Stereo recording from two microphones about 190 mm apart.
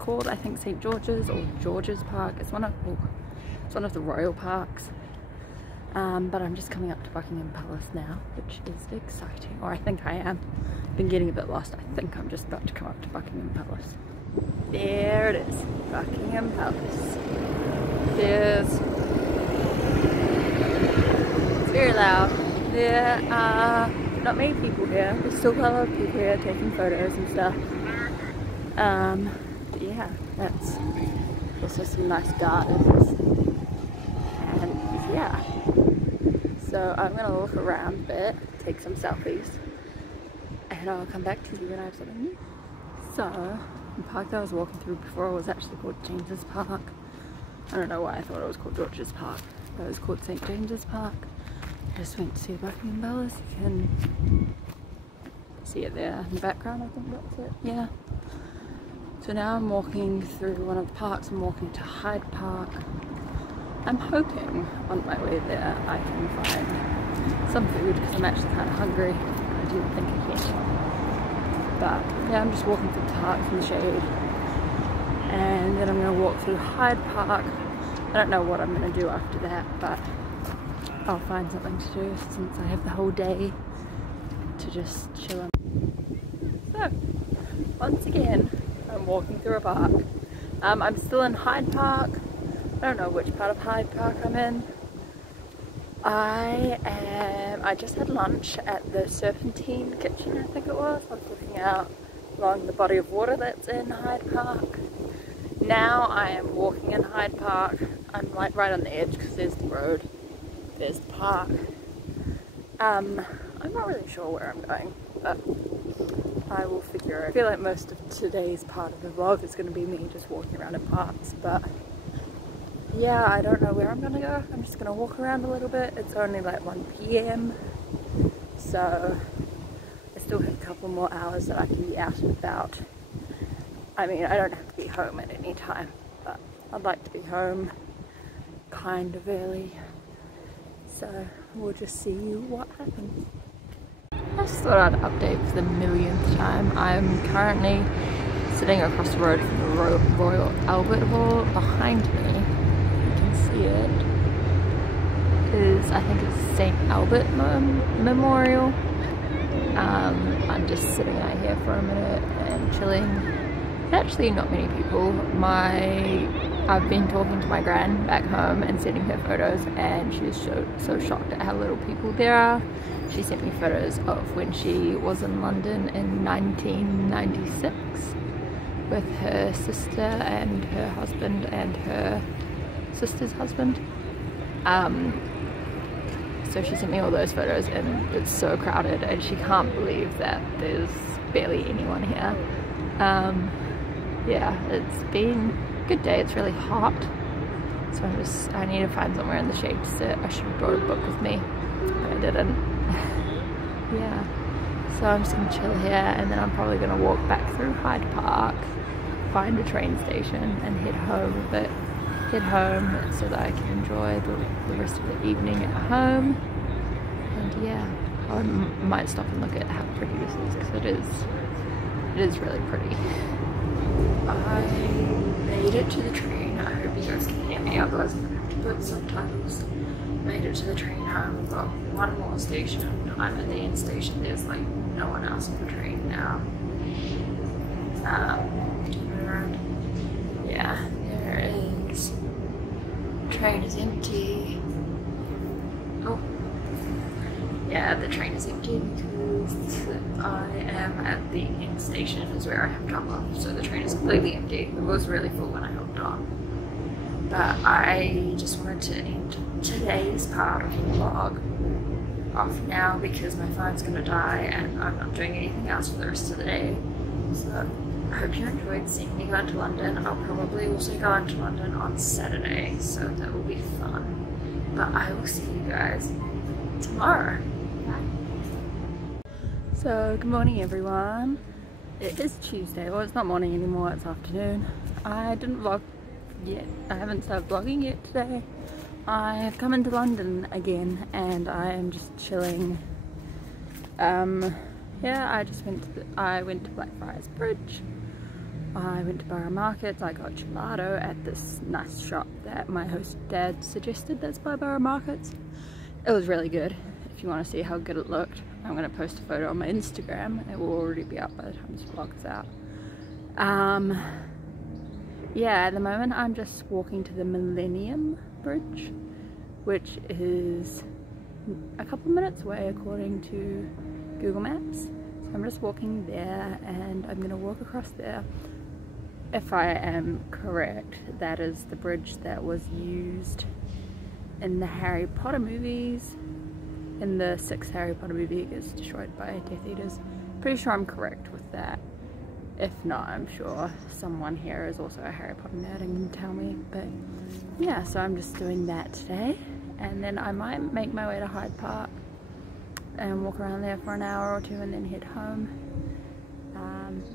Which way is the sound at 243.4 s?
25° left (ahead or behind).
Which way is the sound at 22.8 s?
Centre (ahead or behind).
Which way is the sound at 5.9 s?
10° left (ahead or behind).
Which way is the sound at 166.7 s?
5° right (ahead or behind).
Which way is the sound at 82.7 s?
10° right (ahead or behind).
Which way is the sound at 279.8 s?
5° right (ahead or behind).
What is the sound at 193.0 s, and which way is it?
Speech, 5° right (ahead or behind).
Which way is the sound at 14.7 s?
5° right (ahead or behind).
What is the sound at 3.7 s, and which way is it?
Speech, 5° left (ahead or behind).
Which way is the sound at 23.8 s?
5° right (ahead or behind).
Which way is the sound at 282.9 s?
10° right (ahead or behind).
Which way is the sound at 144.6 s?
10° right (ahead or behind).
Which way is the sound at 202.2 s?
10° right (ahead or behind).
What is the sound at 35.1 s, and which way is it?
Speech, 10° right (ahead or behind).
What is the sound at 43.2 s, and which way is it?
Speech, 10° right (ahead or behind).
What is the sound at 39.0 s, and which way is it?
Speech, 5° right (ahead or behind).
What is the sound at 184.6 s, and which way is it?
Speech, 5° right (ahead or behind).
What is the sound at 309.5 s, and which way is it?
Speech, centre (ahead or behind).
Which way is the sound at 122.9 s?
15° right (ahead or behind).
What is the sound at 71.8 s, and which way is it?
Speech, 5° right (ahead or behind).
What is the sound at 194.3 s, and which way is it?
Speech, 5° right (ahead or behind).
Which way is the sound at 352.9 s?
10° right (ahead or behind).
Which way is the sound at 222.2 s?
5° right (ahead or behind).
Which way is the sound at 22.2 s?
20° left (ahead or behind).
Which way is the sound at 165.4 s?
Centre (ahead or behind).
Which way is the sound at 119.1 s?
10° right (ahead or behind).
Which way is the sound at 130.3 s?
10° right (ahead or behind).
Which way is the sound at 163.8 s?
5° right (ahead or behind).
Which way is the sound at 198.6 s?
5° right (ahead or behind).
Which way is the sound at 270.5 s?
5° right (ahead or behind).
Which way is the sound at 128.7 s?
15° right (ahead or behind).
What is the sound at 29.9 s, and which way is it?
Speech, 10° right (ahead or behind).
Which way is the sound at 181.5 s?
5° right (ahead or behind).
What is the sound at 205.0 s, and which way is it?
Speech, centre (ahead or behind).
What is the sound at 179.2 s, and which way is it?
Speech, 5° right (ahead or behind).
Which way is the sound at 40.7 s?
5° right (ahead or behind).